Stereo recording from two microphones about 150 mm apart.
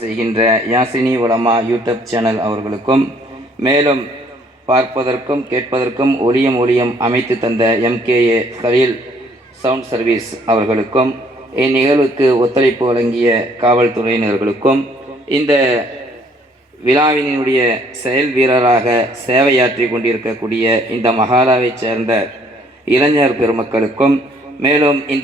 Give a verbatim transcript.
செய்கின்ற யாசினி உலமா YouTube channel அவர்களுக்கும், மேலும் பார்ப்பதற்கும் கேட்பதற்கும் ஒளியம் ஒளியம் அமைத்து தந்த எம்கேஏ கலீல் சவுண்ட் சர்வீஸ் அவர்களுக்கும், இந்நிகழ்வுக்கு ஒத்துழைப்பு வழங்கிய காவல்துறையினர்களுக்கும், இந்த விழாவினுடைய செயல் வீரராக சேவையாற்றி கொண்டிருக்கக்கூடிய இந்த மகாலாவைச் சேர்ந்த இளைஞர் பெருமக்களுக்கும், மேலும்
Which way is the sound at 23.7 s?
20° right (ahead or behind).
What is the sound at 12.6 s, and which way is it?
Speech, 35° right (ahead or behind).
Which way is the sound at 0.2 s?
20° right (ahead or behind).